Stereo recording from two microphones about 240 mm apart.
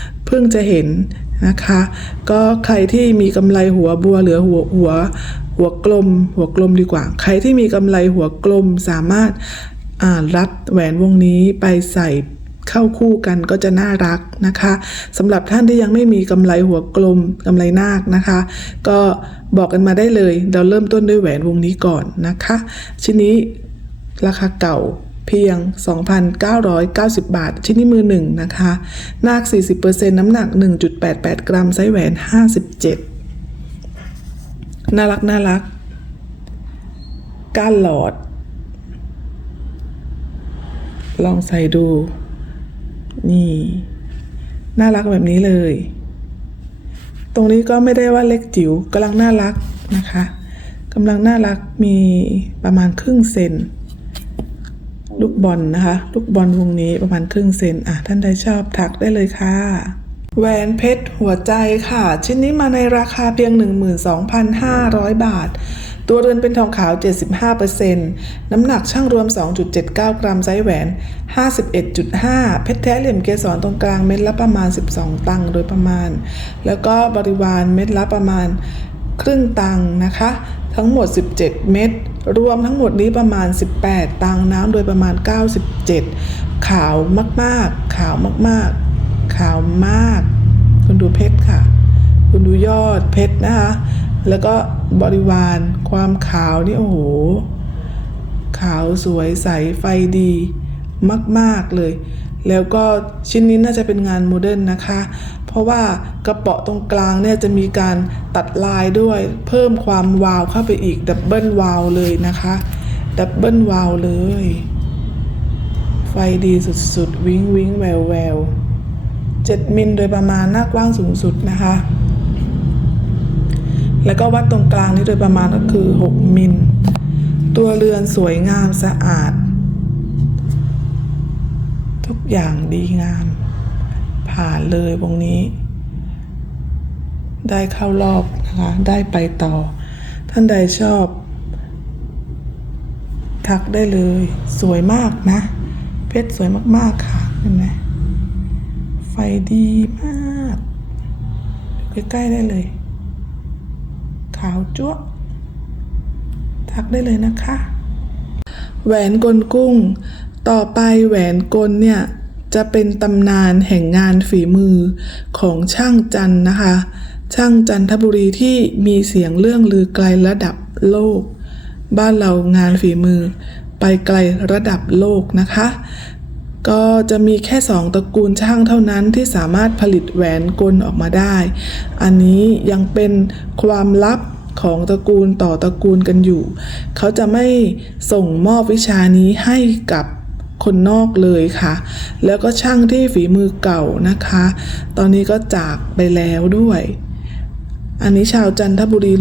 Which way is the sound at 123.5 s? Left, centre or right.
Centre.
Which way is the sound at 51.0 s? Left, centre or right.
Centre.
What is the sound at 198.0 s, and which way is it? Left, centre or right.
A woman's voice, centre.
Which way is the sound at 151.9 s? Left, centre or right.
Centre.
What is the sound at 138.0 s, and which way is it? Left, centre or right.
Speech, left.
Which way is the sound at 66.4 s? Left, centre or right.
Centre.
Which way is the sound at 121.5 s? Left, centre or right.
Left.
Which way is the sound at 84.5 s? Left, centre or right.
Left.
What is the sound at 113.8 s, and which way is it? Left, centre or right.
Speech, centre.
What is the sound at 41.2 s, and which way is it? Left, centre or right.
A woman's voice, centre.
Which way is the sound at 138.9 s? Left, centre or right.
Left.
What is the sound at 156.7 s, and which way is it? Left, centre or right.
Speech, centre.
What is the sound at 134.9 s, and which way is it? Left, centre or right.
A woman's voice, centre.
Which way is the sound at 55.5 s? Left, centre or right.
Centre.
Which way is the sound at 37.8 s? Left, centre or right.
Left.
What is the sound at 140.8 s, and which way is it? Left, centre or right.
Mantra, left.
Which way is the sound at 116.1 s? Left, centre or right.
Centre.